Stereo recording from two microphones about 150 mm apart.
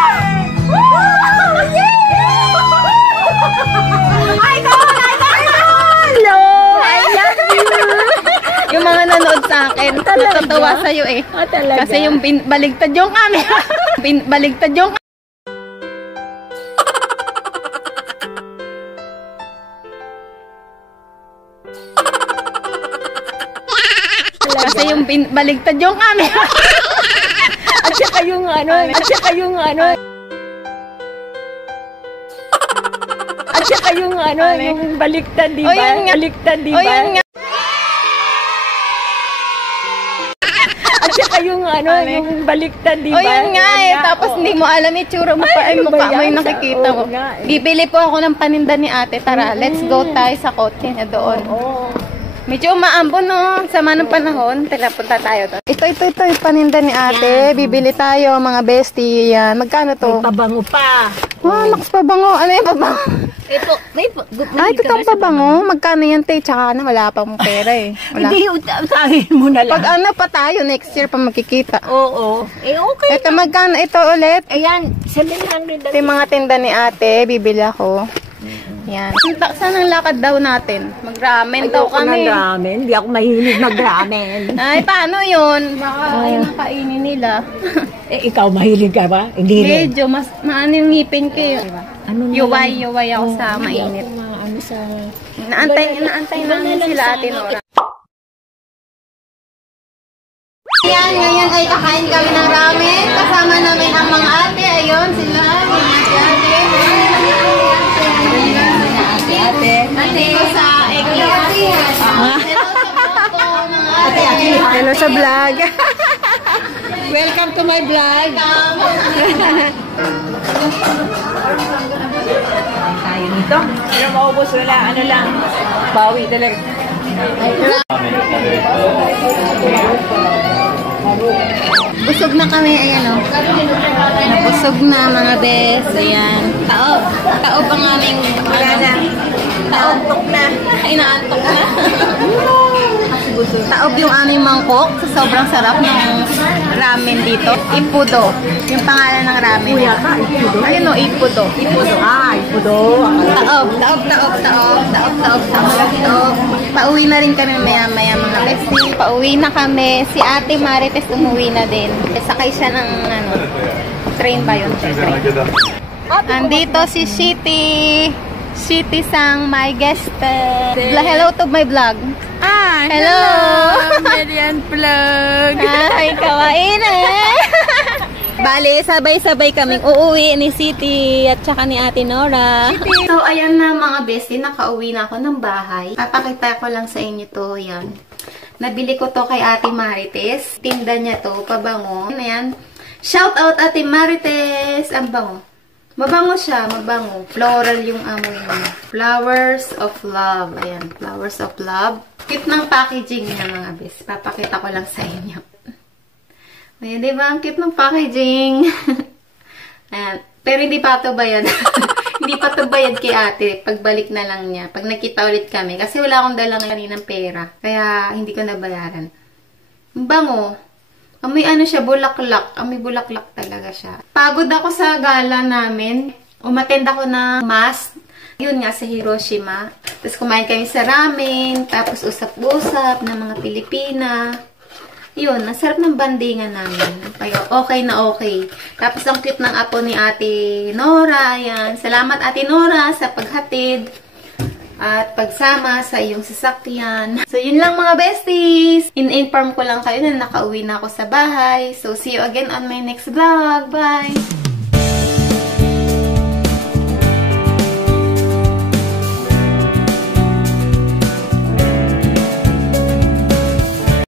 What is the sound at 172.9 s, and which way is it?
Speech, centre (ahead or behind).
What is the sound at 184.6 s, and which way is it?
A woman's voice, 10° right (ahead or behind).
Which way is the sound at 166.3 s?
Centre (ahead or behind).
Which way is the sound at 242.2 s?
Centre (ahead or behind).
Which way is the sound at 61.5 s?
Centre (ahead or behind).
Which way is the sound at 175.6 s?
5° left (ahead or behind).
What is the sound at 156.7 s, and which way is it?
A woman's voice, 25° right (ahead or behind).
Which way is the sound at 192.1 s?
Centre (ahead or behind).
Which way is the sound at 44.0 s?
5° left (ahead or behind).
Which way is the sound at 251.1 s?
Centre (ahead or behind).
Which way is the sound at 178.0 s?
20° right (ahead or behind).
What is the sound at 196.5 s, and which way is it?
A woman's voice, 5° right (ahead or behind).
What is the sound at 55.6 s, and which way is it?
Speech, 20° left (ahead or behind).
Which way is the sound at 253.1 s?
5° right (ahead or behind).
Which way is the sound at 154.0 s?
90° right.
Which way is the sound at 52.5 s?
Centre (ahead or behind).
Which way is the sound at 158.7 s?
Centre (ahead or behind).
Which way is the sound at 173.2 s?
20° right (ahead or behind).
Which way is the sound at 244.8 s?
10° right (ahead or behind).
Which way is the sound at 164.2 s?
10° right (ahead or behind).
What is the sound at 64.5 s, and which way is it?
Speech, 10° left (ahead or behind).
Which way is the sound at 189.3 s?
Centre (ahead or behind).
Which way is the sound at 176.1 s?
Centre (ahead or behind).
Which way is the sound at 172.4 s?
20° right (ahead or behind).